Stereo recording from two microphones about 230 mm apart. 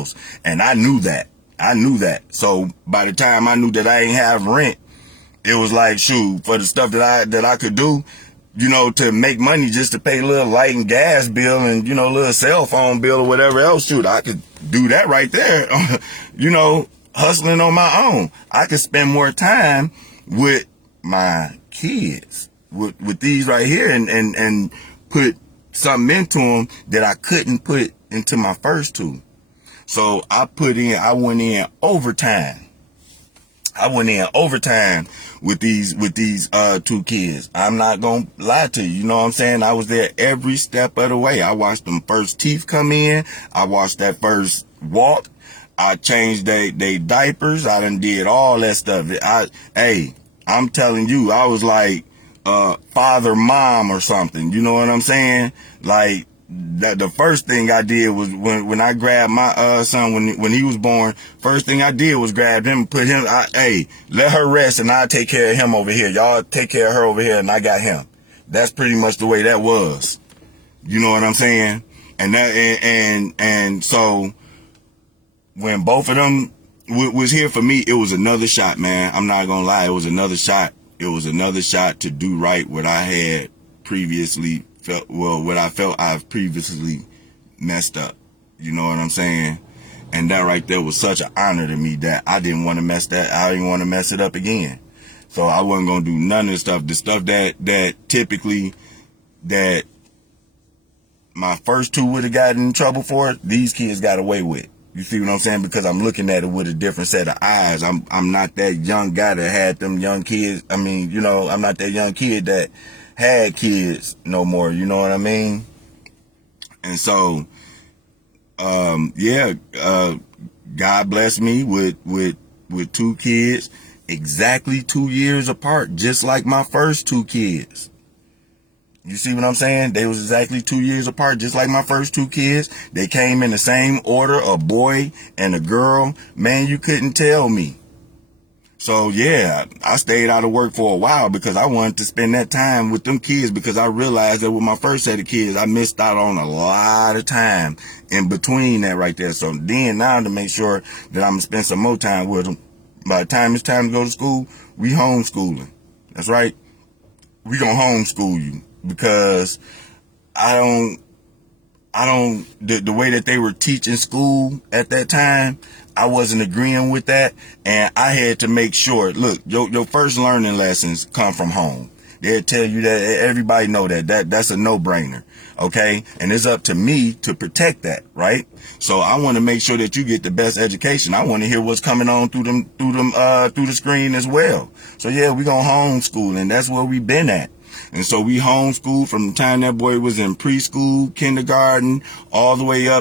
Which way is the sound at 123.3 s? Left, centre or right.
Right.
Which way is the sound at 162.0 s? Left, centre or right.
Right.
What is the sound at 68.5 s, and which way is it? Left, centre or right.
Speech, right.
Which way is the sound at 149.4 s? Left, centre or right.
Right.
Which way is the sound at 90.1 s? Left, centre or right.
Right.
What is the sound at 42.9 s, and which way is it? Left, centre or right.
Speech, right.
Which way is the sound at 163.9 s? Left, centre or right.
Right.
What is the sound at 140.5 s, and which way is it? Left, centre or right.
Speech, right.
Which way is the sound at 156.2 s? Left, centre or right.
Right.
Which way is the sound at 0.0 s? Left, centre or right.
Right.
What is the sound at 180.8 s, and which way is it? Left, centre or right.
Speech, right.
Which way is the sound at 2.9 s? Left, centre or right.
Right.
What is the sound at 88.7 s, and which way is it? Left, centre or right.
Speech, right.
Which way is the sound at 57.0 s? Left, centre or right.
Right.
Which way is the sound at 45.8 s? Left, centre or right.
Right.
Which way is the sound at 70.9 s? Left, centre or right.
Right.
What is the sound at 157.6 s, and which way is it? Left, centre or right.
Speech, right.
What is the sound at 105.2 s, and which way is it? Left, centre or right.
Speech, right.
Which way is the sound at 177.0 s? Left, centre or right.
Centre.